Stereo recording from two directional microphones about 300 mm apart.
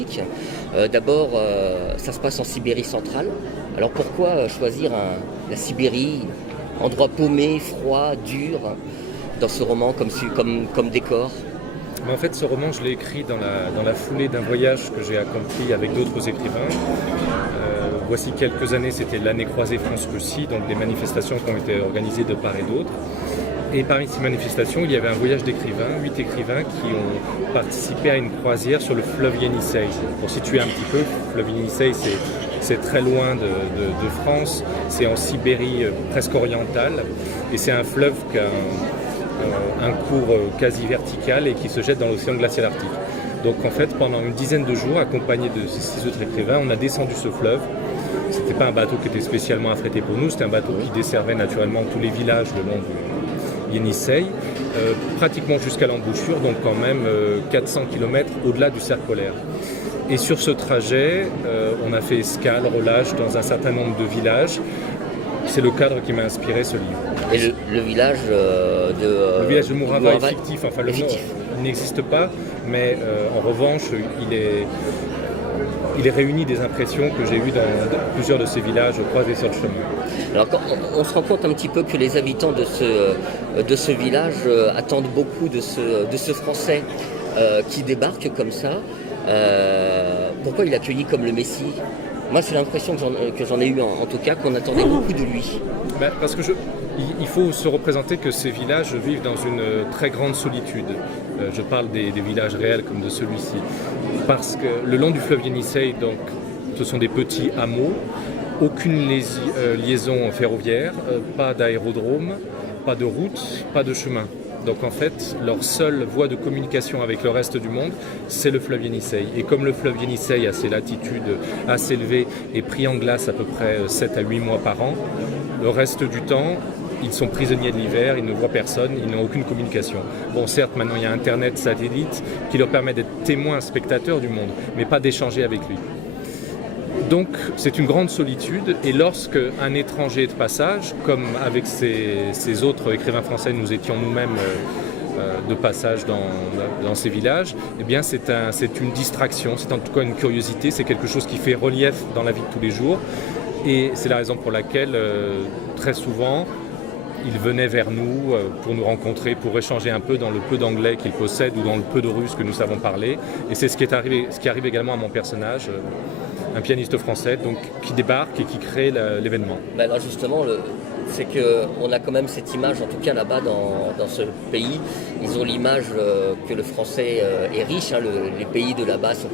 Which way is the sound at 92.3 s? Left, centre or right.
Right.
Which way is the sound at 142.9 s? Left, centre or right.
Left.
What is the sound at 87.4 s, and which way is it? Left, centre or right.
Speech, right.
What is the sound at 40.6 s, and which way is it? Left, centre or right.
Speech, left.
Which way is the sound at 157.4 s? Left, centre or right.
Left.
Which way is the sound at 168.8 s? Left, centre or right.
Left.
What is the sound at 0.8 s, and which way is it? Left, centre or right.
Speech, right.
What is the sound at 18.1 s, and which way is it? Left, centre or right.
Speech, left.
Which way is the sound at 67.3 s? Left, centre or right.
Right.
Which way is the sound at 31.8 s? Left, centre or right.
Left.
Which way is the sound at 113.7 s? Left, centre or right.
Left.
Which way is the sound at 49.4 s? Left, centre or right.
Left.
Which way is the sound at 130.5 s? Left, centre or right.
Left.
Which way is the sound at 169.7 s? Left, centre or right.
Right.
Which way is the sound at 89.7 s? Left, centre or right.
Right.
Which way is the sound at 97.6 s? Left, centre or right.
Left.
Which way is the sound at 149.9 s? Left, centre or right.
Left.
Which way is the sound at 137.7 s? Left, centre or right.
Left.